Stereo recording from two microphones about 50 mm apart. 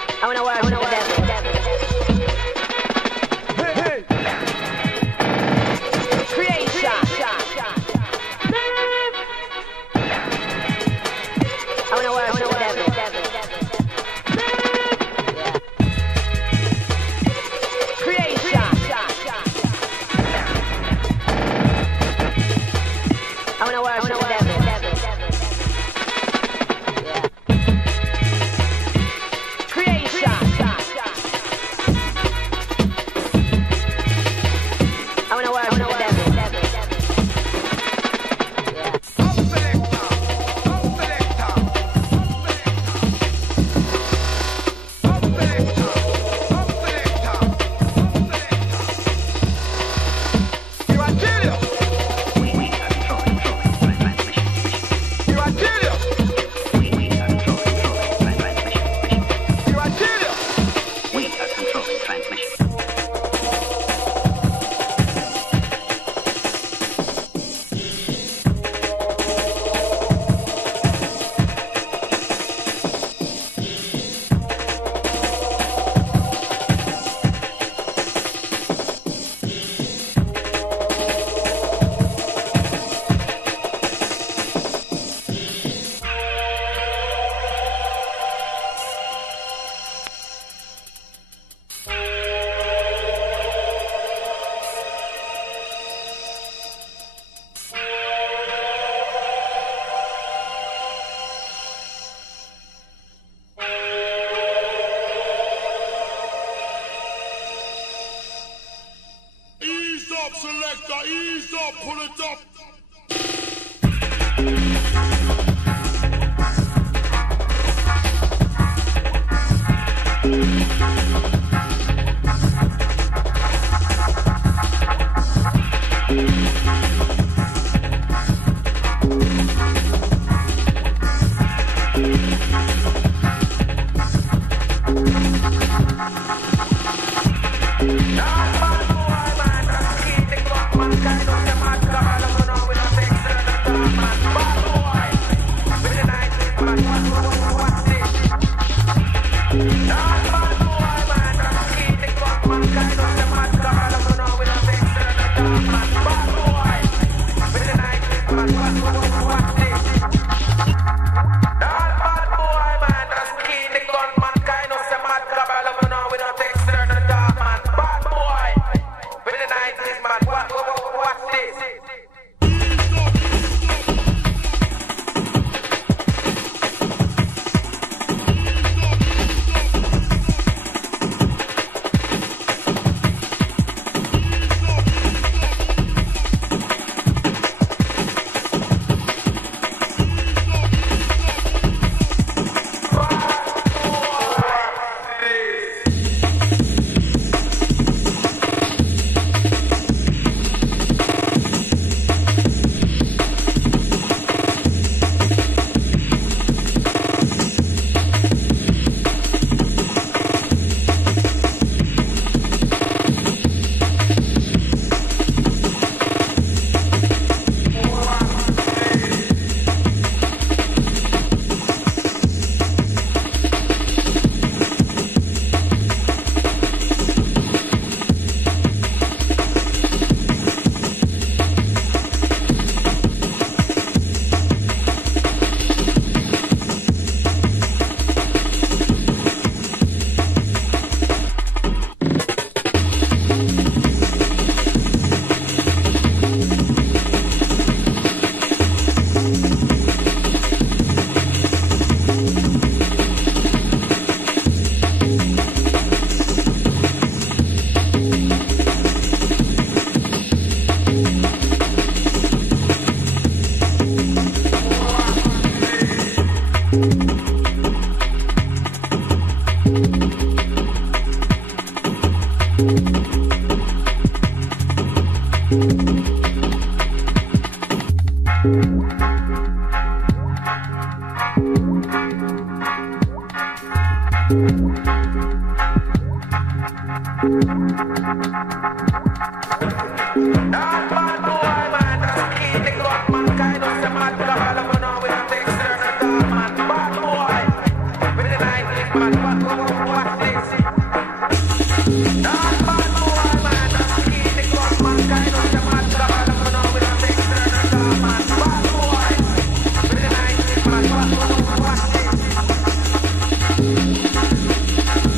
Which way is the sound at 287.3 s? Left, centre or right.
Left.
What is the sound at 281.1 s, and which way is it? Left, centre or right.
Music, left.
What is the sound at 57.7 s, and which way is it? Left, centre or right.
Music, left.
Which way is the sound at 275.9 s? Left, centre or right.
Left.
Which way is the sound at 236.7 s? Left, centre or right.
Left.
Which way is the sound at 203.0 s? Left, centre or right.
Left.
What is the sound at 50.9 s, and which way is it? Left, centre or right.
Music, centre.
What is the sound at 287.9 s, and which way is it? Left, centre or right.
Music, left.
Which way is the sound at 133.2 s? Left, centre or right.
Left.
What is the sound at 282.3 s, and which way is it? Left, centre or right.
Church bell, left.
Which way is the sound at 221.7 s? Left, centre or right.
Left.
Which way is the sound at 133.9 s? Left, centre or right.
Left.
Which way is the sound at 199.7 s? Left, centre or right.
Left.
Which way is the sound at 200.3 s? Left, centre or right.
Left.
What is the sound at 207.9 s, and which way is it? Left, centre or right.
Music, left.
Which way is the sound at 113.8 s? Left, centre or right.
Left.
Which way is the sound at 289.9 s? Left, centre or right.
Left.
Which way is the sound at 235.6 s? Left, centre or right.
Left.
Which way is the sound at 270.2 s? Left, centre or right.
Left.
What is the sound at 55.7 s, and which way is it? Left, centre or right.
Music, centre.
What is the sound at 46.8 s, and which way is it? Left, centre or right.
Music, centre.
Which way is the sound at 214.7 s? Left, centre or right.
Left.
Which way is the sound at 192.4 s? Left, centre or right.
Left.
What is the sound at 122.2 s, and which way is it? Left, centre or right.
Music, left.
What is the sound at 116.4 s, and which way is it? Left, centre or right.
Music, left.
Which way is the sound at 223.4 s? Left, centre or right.
Left.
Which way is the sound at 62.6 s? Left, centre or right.
Left.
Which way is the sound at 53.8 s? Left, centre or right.
Left.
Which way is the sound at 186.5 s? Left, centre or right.
Left.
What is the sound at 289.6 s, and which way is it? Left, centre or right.
Music, left.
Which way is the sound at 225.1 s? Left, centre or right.
Left.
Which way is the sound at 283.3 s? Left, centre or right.
Left.